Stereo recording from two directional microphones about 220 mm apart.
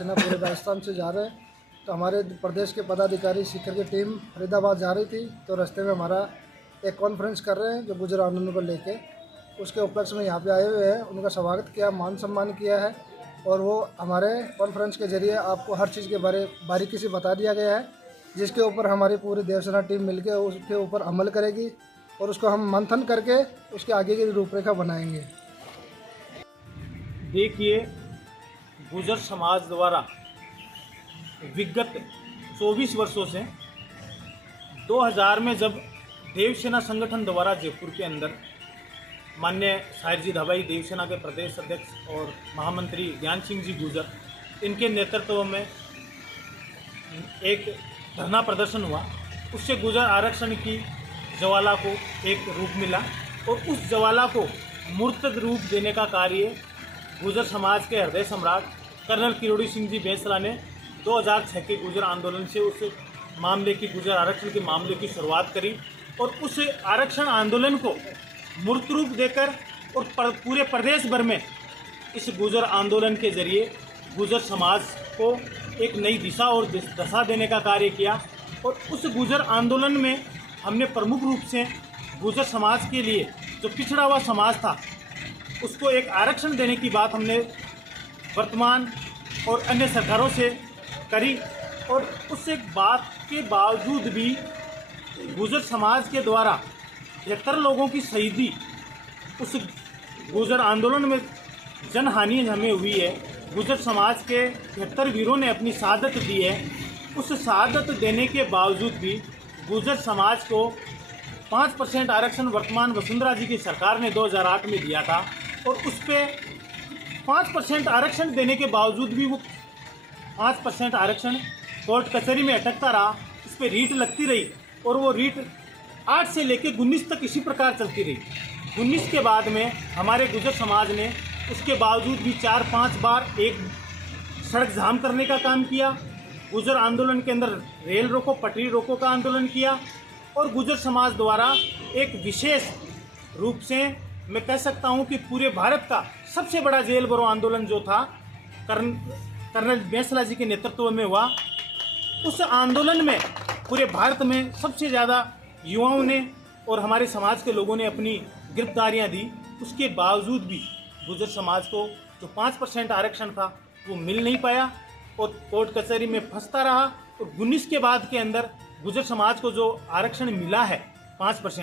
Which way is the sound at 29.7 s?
5° right (ahead or behind).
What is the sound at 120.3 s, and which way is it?
Speech, 10° right (ahead or behind).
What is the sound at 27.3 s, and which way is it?
A man's voice, centre (ahead or behind).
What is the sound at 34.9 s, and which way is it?
A man's voice, 5° right (ahead or behind).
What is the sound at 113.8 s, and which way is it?
A woman's voice, 25° right (ahead or behind).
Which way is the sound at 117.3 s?
5° right (ahead or behind).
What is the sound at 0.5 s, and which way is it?
Speech, 10° right (ahead or behind).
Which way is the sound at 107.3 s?
5° right (ahead or behind).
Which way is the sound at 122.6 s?
10° right (ahead or behind).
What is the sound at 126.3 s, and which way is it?
A woman's voice, 30° right (ahead or behind).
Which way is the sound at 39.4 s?
Centre (ahead or behind).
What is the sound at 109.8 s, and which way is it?
Speech, 10° right (ahead or behind).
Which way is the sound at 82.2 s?
10° right (ahead or behind).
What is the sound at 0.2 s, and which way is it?
Speech, 15° left (ahead or behind).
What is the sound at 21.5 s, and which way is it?
Speech, 10° right (ahead or behind).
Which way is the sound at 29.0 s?
30° right (ahead or behind).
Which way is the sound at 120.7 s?
25° right (ahead or behind).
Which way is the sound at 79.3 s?
5° right (ahead or behind).